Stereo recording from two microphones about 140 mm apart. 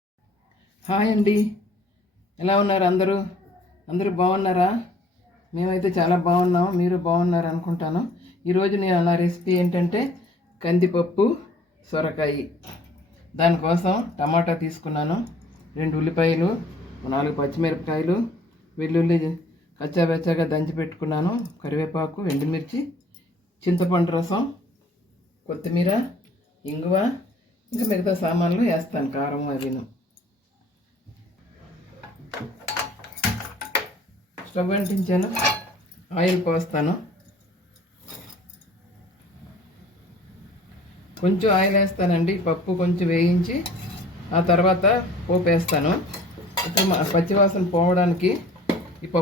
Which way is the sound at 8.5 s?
50° left (ahead or behind).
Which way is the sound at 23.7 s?
35° left (ahead or behind).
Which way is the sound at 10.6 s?
40° left (ahead or behind).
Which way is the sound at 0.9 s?
40° left (ahead or behind).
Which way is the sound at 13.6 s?
45° left (ahead or behind).